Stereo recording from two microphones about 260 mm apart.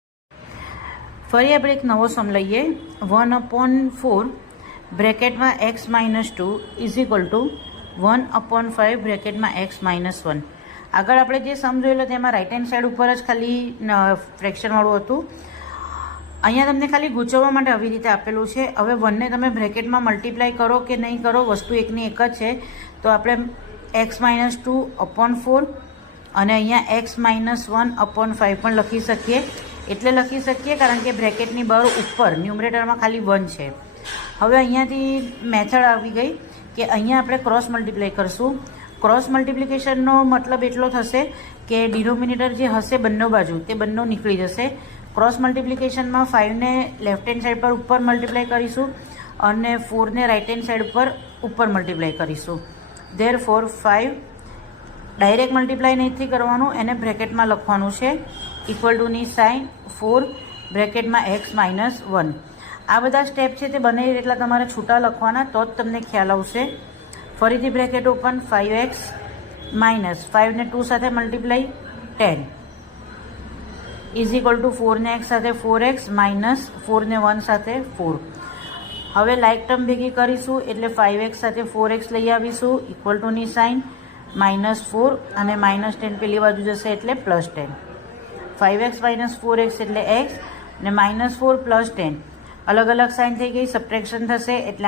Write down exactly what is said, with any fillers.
ફરી આપણે એક નવો સમ લઈએ. One upon four બ્રેકેટમાં x minus two is equal to one upon five બ્રેકેટમાં x minus one. આગળ આપણે જે સમ જોયેલો તેમાં રાઇટ હેન્ડ સાઈડ ઉપર જ ખાલી ફ્રેક્શનવાળું હતું. અહીંયા તમને ખાલી ગૂંચવવા માટે આવી રીતે આપેલું છે. હવે વનને તમે બ્રેકેટમાં મલ્ટીપ્લાય કરો કે નહીં કરો, વસ્તુ એકની એક જ છે. તો આપણે x minus two upon four અને અહીંયા x minus one upon five પણ લખી શકીએ. એટલે લખી શકીએ કારણ કે બ્રેકેટની બહાર ઉપર ન્યુમરેટરમાં ખાલી વન છે. હવે અહીંયાથી મેથડ આવી ગઈ કે અહીંયા આપણે ક્રોસ મલ્ટીપ્લાય કરશું. ક્રોસ મલ્ટિપ્લિકેશનનો મતલબ એટલો થશે કે ડિનોમિનેટર જે હશે બંને બાજુ તે બંને નીકળી જશે. ક્રોસ મલ્ટિપ્લિકેશનમાં ફાઇવને લેફ્ટ હેન્ડ સાઈડ પર ઉપર મલ્ટીપ્લાય કરીશું અને ફોરને રાઇટ હેન્ડ સાઈડ ઉપર ઉપર મલ્ટીપ્લાય કરીશું. There four five direct multiply નથી કરવાનું, એને બ્રેકેટમાં લખવાનું છે. Equal ટુની sign four બ્રેકેટમાં x minus one. આ બધા સ્ટેપ છે તે બને એટલા તમારે છૂટા લખવાના, તો જ તમને ખ્યાલ આવશે. ફરીથી bracket open, five x minus ફાઇવને two સાથે multiply ten is equal to ફોરને x સાથે ફોર એક્સ માઇનસ ફોરને વન સાથે ફોર. હવે લાઇક ટર્મ ભેગી કરીશું એટલે ફાઇવ એક્સ સાથે ફોર એક્સ લઈ આવીશું. ઇક્વલ ટુની સાઇન માઇનસ ફોર અને માઇનસ ટેન પેલી બાજુ જશે એટલે plus ten. Five x minus four x એટલે એક્સ અને માઇનસ ફોર પ્લસ ટેન અલગ અલગ સાઇન થઈ ગઈ, સબટ્રેક્શન થશે એટલે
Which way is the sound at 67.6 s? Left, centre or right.
Left.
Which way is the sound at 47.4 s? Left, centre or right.
Left.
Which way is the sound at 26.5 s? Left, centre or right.
Left.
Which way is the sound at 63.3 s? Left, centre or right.
Left.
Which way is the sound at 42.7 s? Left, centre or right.
Left.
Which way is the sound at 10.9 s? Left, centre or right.
Left.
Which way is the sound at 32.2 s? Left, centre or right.
Left.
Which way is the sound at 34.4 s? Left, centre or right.
Left.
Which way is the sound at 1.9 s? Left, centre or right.
Left.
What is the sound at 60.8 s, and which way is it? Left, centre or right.
A woman's voice, left.